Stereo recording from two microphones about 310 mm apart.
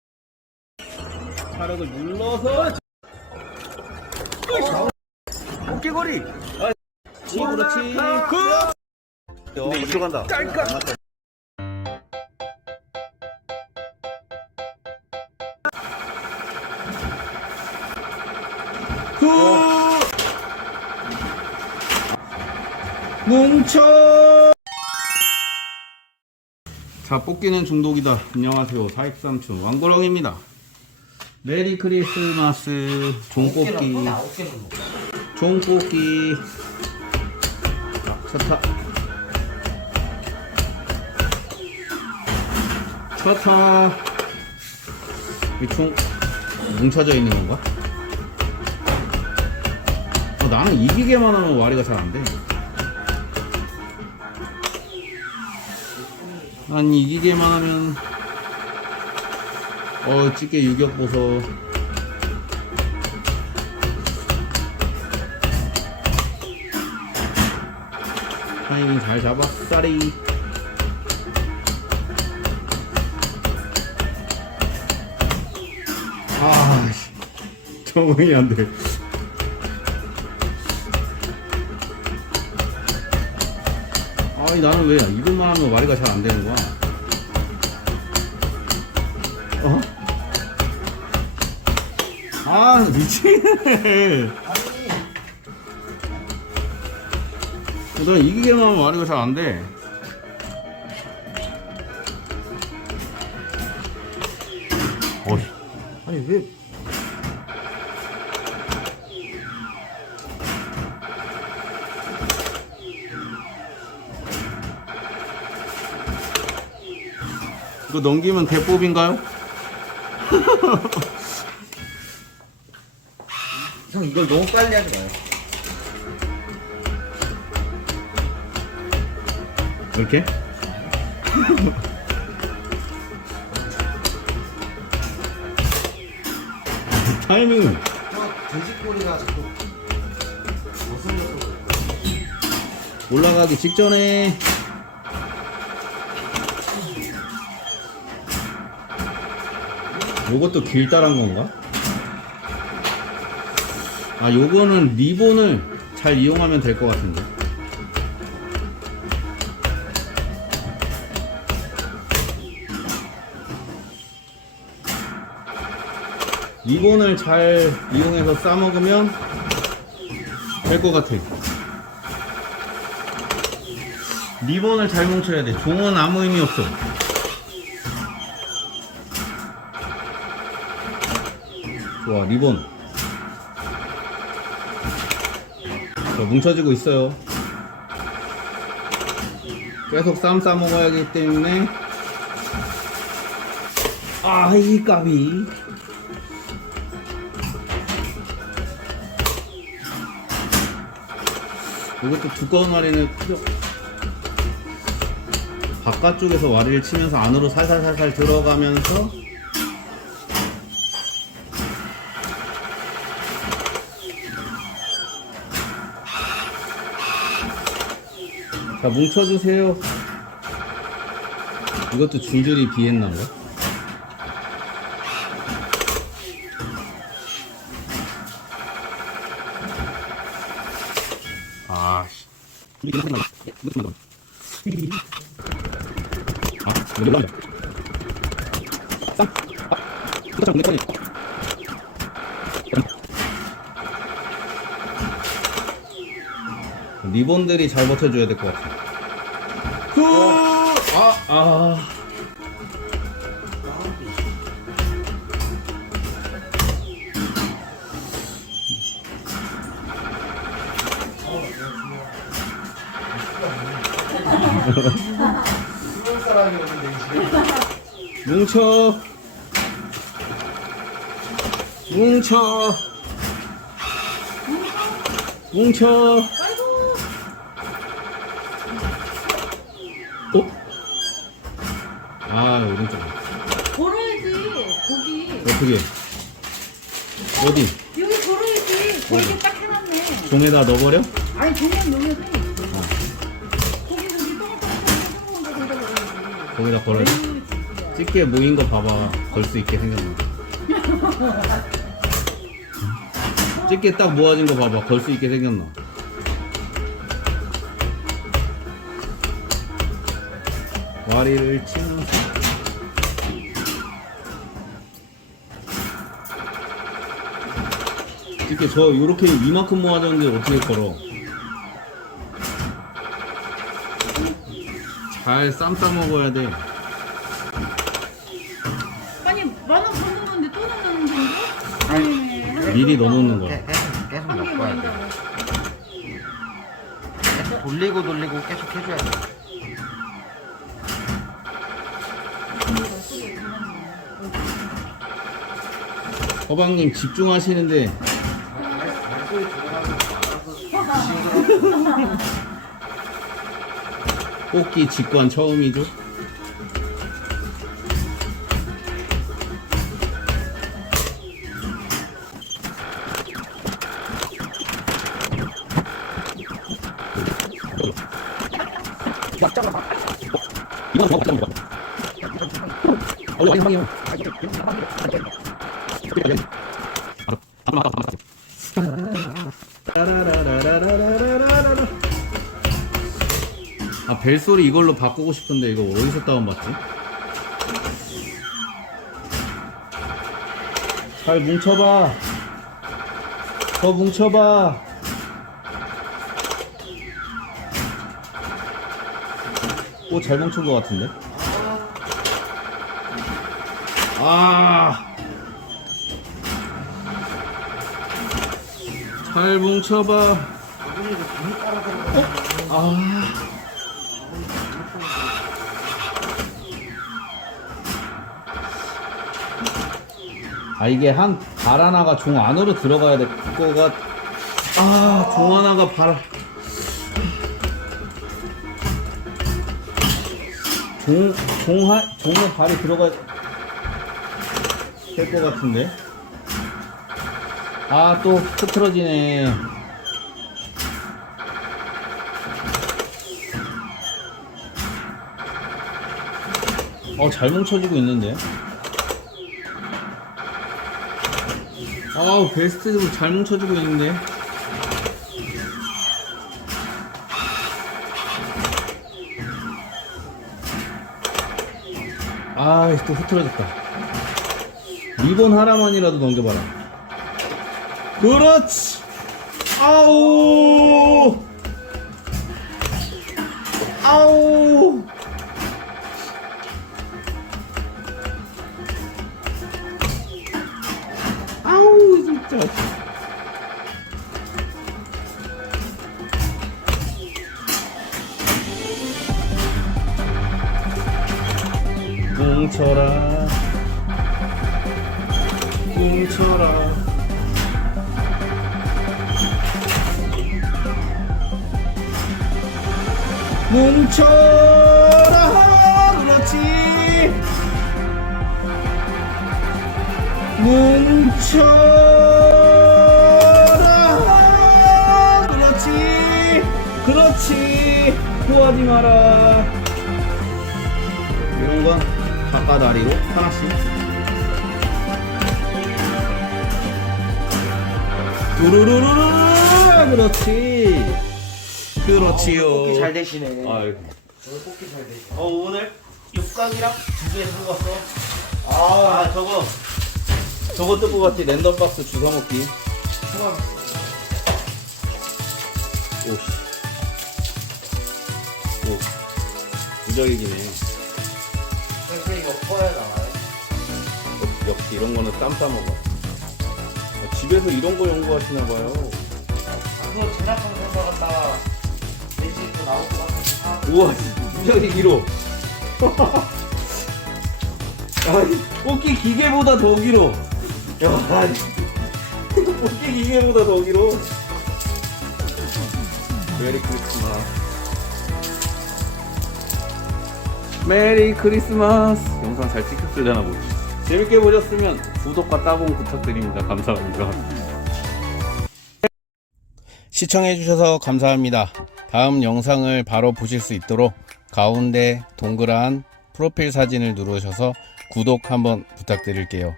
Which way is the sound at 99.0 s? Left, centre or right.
Centre.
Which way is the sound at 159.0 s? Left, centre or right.
Centre.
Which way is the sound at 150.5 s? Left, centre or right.
Left.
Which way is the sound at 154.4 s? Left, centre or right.
Left.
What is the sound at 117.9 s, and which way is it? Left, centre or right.
Speech, centre.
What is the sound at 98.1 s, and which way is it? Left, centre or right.
Speech, left.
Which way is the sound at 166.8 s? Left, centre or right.
Left.